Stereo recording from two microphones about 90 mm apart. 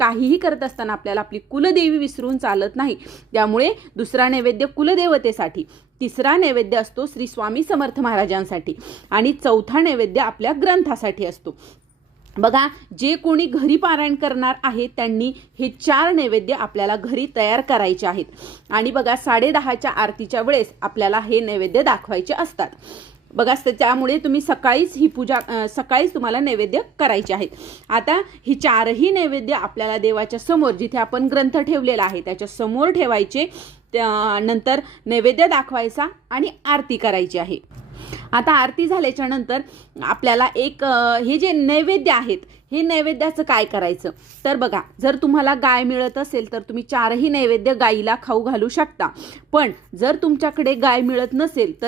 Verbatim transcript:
काहीही करत असताना आपल्याला आपली कुलदेवी विसरून चालत नाही. त्यामुळे दुसरा नैवेद्य कुलदेवतेसाठी, तिसरा नैवेद्य असतो श्री स्वामी समर्थ महाराजांसाठी आणि चौथा नैवेद्य आपल्या ग्रंथासाठी असतो. बघा, जे कोणी घरी पारायण करणार आहेत त्यांनी हे चार नैवेद्य आपल्याला घरी तयार करायचे आहेत. आणि बघा, साडे दहाच्या आरतीच्या वेळेस आपल्याला हे नैवेद्य दाखवायचे असतात. बघा, त्यामुळे तुम्ही सकाळीच ही पूजा सकाळीच तुम्हाला नैवेद्य करायचे आहेत. आता ही चारही नैवेद्य आपल्याला देवाच्या समोर, जिथे आपण ग्रंथ ठेवलेला आहे त्याच्या समोर ठेवायचे, नंतर नैवेद्य दाखवायचा आणि आरती करायची आहे. आता आरती झाल्याच्या नंतर आपल्याला एक हे जे नैवेद्य आहेत हे नैवेद्याचं काय करायचं तर बघा, जर तुम्हाला गाय मिळत असेल तर तुम्ही चारही नैवेद्य गाईला खाऊ घालू शकता. पण जर तुमच्याकडे गाय मिळत नसेल तर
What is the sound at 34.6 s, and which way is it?
A woman's voice, 40° right (ahead or behind).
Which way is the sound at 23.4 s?
35° right (ahead or behind).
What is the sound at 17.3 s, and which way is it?
A woman's voice, 35° right (ahead or behind).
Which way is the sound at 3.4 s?
30° right (ahead or behind).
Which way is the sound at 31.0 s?
35° right (ahead or behind).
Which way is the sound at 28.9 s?
40° right (ahead or behind).